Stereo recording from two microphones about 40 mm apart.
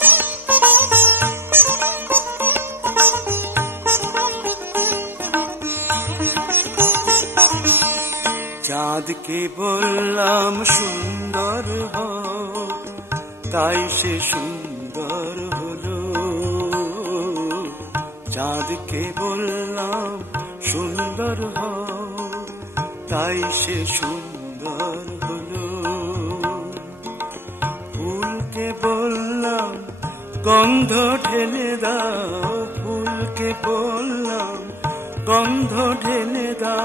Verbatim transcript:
চাঁদকে বললাম সুন্দর হও, তাই সে সুন্দর হলো। চাঁদকে বললাম সুন্দর হও, তাই সে সুন্দর হলো। ফুলকে বললাম গন্ধ ঢেলে দাও, ফুলকে বললাম গন্ধ ঢেলে দাও।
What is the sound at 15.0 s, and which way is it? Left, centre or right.
Music, right.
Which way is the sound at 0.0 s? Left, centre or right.
Right.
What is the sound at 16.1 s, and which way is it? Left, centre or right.
Music, right.